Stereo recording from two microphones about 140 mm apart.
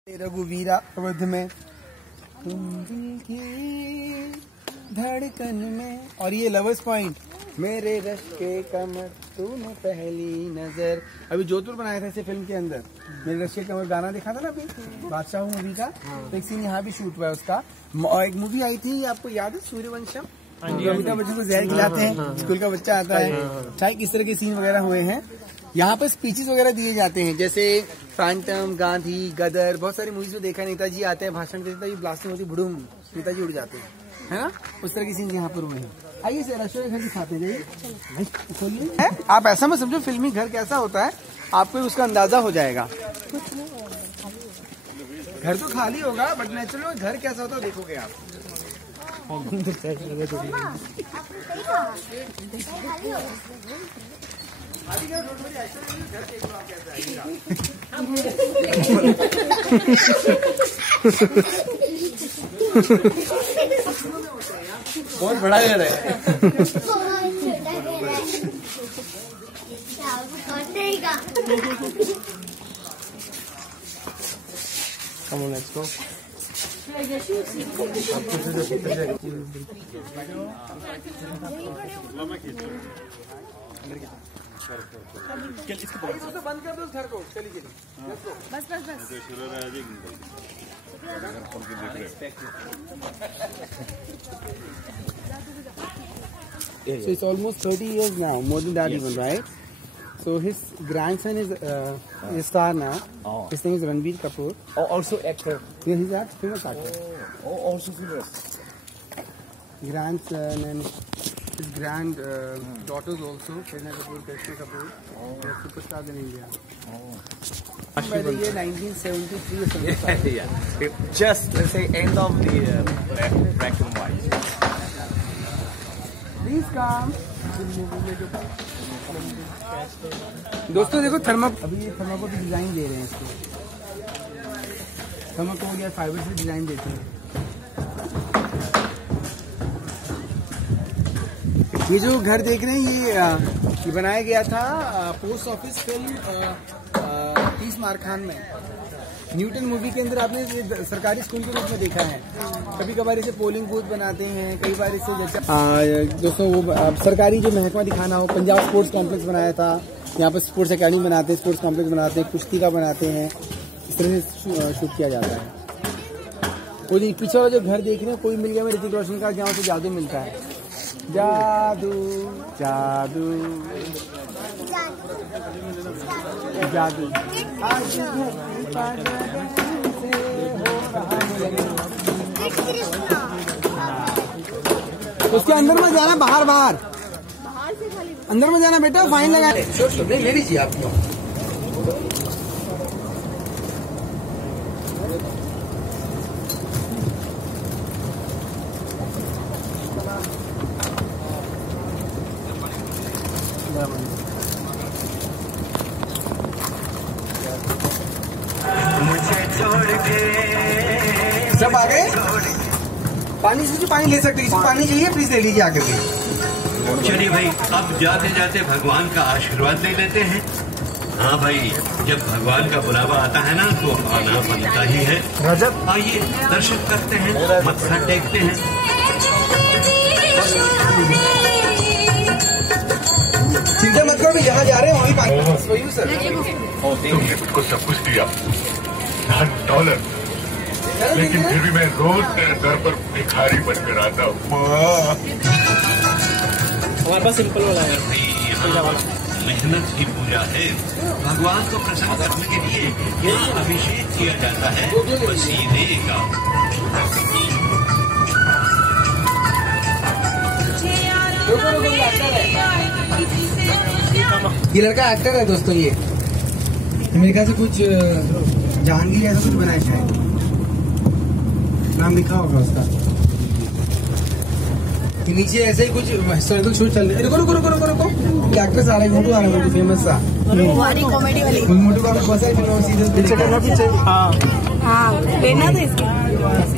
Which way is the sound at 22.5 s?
25° left (ahead or behind).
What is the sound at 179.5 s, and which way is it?
Music, 10° right (ahead or behind).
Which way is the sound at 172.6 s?
Centre (ahead or behind).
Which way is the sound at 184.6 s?
10° right (ahead or behind).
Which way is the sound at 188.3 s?
40° left (ahead or behind).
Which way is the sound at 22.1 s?
Centre (ahead or behind).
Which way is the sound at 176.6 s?
Centre (ahead or behind).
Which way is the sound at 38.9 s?
15° left (ahead or behind).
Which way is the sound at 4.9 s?
30° left (ahead or behind).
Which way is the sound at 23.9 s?
40° left (ahead or behind).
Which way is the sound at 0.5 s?
20° left (ahead or behind).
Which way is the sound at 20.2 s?
10° right (ahead or behind).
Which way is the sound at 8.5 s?
15° right (ahead or behind).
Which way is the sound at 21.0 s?
15° left (ahead or behind).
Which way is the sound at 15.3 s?
10° left (ahead or behind).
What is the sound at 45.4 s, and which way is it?
Speech, 5° right (ahead or behind).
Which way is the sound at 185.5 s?
40° left (ahead or behind).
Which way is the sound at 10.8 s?
10° right (ahead or behind).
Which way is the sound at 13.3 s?
10° left (ahead or behind).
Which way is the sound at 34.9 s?
15° left (ahead or behind).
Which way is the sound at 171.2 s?
Centre (ahead or behind).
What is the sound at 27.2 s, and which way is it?
Speech, 5° left (ahead or behind).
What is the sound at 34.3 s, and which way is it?
Speech, 5° right (ahead or behind).